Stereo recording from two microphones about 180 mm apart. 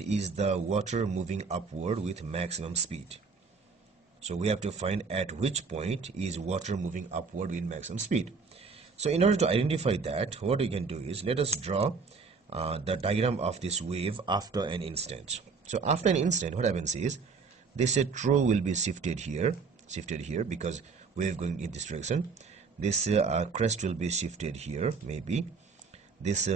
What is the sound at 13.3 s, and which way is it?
Speech, 35° right (ahead or behind).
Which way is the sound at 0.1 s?
35° right (ahead or behind).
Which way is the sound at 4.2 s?
35° right (ahead or behind).